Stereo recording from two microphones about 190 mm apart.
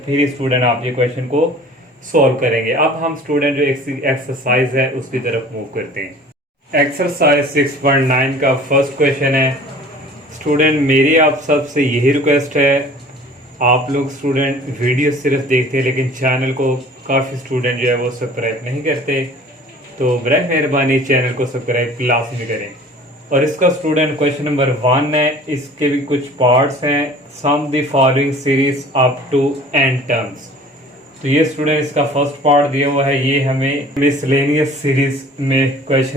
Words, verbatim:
फिर स्टूडेंट आप ये क्वेश्चन को सॉल्व करेंगे। अब हम स्टूडेंट जो एक्सरसाइज है उसकी तरफ मूव करते हैं। एक्सरसाइज सिक्स पॉइंट नाइन का फर्स्ट क्वेश्चन है। स्टूडेंट मेरी आप सबसे यही रिक्वेस्ट है, आप लोग स्टूडेंट वीडियो सिर्फ देखते हैं लेकिन चैनल को काफ़ी स्टूडेंट जो है वो सब्सक्राइब नहीं करते, तो बराए मेहरबानी चैनल को सब्सक्राइब लाजमी करें। और इसका स्टूडेंट क्वेश्चन नंबर वन है, इसके भी कुछ पार्ट्स हैं। Some the following series up to N terms. तो ये स्टूडेंट इसका फर्स्ट पार्ट दिया हुआ है, ये हमें मिसलेनियस सीरीज में क्वेश्चन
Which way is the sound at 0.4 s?
35° right (ahead or behind).